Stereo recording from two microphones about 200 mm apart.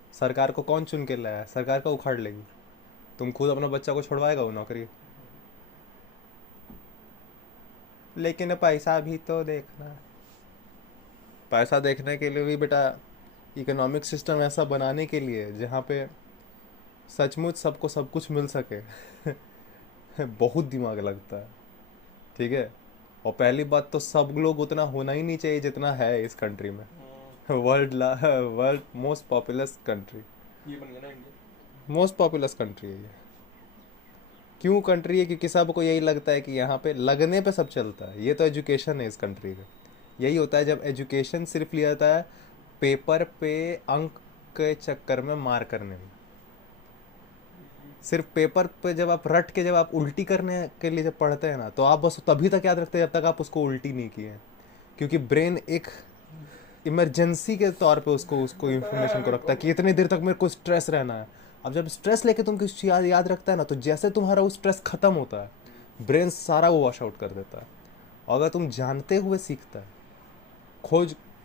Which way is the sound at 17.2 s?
60° left (ahead or behind).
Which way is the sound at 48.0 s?
60° left (ahead or behind).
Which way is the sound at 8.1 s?
60° left (ahead or behind).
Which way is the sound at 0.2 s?
60° left (ahead or behind).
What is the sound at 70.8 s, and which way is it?
Speech, 55° left (ahead or behind).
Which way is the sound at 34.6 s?
55° left (ahead or behind).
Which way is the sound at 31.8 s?
55° left (ahead or behind).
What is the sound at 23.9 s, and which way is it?
Speech, 60° left (ahead or behind).